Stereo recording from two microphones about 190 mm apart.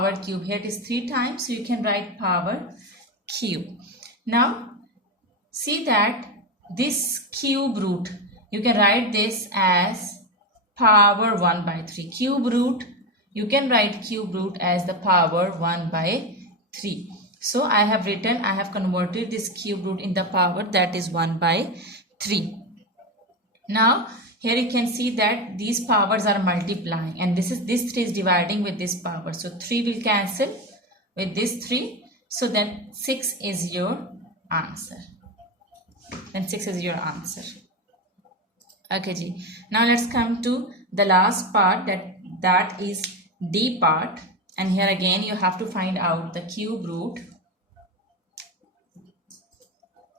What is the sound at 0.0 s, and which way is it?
A woman's voice, 55° right (ahead or behind).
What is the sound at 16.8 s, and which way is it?
A woman's voice, 55° right (ahead or behind).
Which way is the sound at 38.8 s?
60° right (ahead or behind).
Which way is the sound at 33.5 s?
55° right (ahead or behind).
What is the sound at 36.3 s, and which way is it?
A woman's voice, 60° right (ahead or behind).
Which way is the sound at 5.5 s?
55° right (ahead or behind).